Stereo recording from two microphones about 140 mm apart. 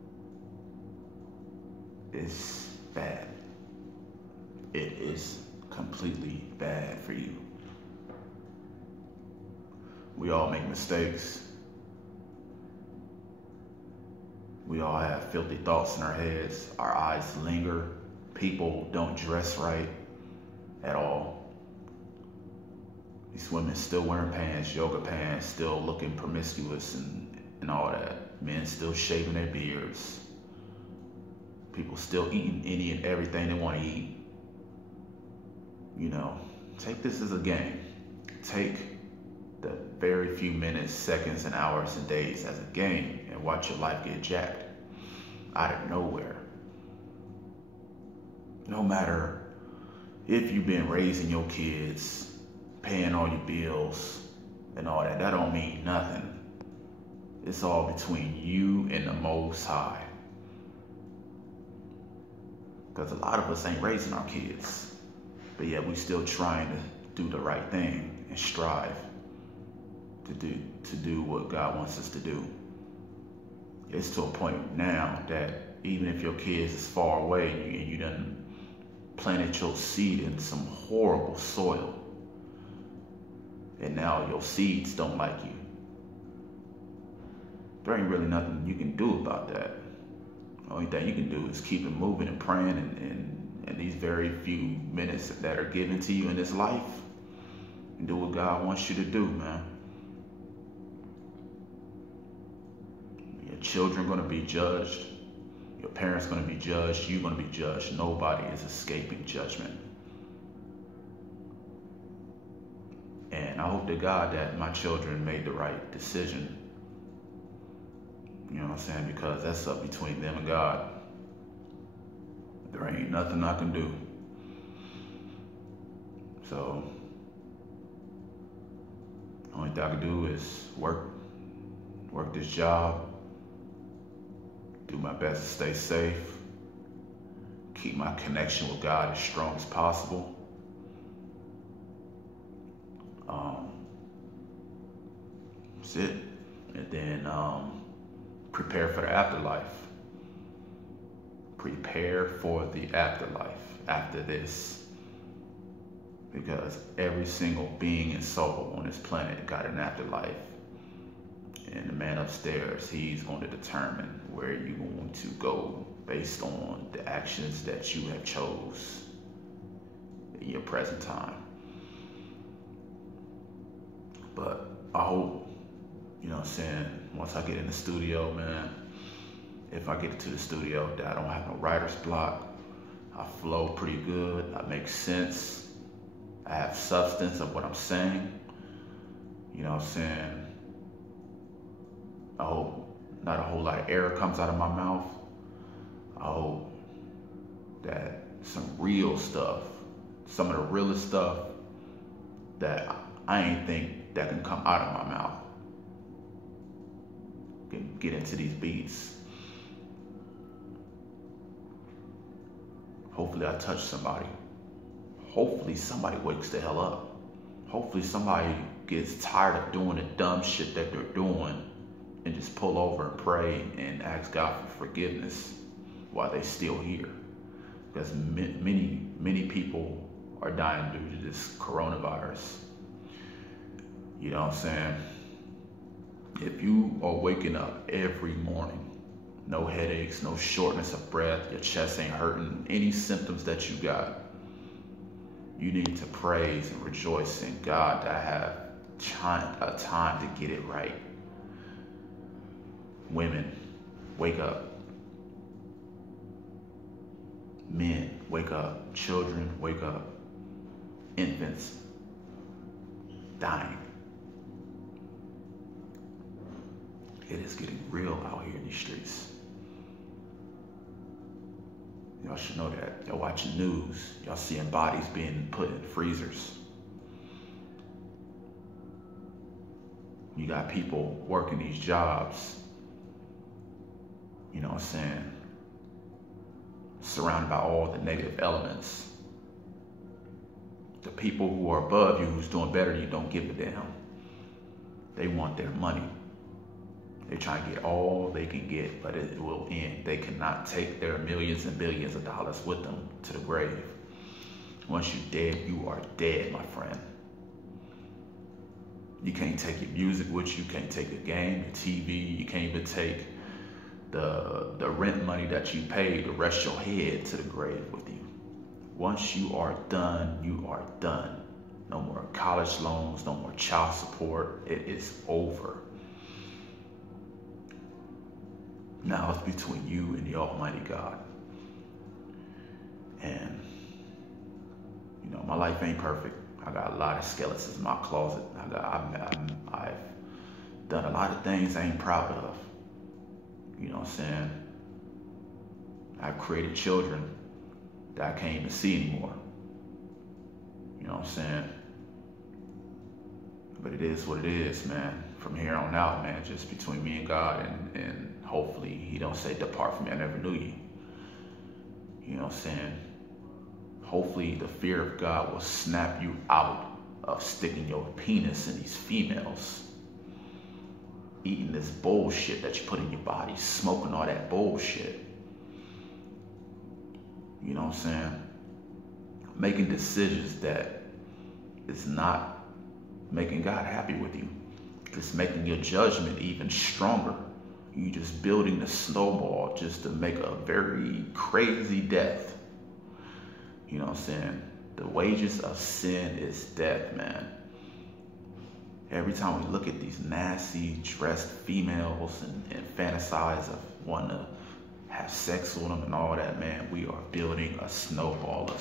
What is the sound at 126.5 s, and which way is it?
Speech, 10° right (ahead or behind).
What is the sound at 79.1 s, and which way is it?
Speech, 15° right (ahead or behind).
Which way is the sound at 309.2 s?
15° right (ahead or behind).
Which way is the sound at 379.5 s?
10° right (ahead or behind).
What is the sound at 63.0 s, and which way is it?
Speech, 20° right (ahead or behind).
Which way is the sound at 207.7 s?
15° right (ahead or behind).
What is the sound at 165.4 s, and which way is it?
Speech, 15° right (ahead or behind).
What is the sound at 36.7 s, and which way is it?
A man's voice, 20° right (ahead or behind).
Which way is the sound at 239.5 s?
20° right (ahead or behind).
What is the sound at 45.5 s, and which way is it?
Speech, 20° right (ahead or behind).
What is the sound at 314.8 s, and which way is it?
Speech, 10° right (ahead or behind).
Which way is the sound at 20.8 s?
20° right (ahead or behind).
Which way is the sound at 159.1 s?
15° right (ahead or behind).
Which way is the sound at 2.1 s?
20° right (ahead or behind).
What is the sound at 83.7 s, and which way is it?
Speech, 20° right (ahead or behind).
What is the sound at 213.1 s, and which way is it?
Speech, 15° right (ahead or behind).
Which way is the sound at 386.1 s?
15° right (ahead or behind).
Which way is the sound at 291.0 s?
15° right (ahead or behind).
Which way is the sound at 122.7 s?
15° right (ahead or behind).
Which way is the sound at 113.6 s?
15° right (ahead or behind).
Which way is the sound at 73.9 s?
15° right (ahead or behind).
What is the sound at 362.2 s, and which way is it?
Speech, 10° right (ahead or behind).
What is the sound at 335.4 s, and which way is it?
Speech, 15° right (ahead or behind).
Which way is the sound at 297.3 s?
10° right (ahead or behind).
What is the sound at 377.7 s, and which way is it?
A man's voice, 10° right (ahead or behind).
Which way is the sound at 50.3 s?
15° right (ahead or behind).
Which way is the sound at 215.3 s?
15° right (ahead or behind).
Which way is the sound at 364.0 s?
10° right (ahead or behind).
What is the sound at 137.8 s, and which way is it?
Speech, 15° right (ahead or behind).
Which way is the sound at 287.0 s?
15° right (ahead or behind).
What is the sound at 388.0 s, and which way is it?
Speech, 15° right (ahead or behind).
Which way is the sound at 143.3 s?
15° right (ahead or behind).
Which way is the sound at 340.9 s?
15° right (ahead or behind).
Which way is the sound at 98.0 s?
20° right (ahead or behind).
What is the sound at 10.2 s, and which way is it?
Speech, 20° right (ahead or behind).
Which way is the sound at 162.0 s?
15° right (ahead or behind).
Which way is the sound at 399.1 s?
15° right (ahead or behind).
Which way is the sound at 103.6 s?
15° right (ahead or behind).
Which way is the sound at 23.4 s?
20° right (ahead or behind).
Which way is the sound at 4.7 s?
20° right (ahead or behind).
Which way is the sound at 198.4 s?
10° right (ahead or behind).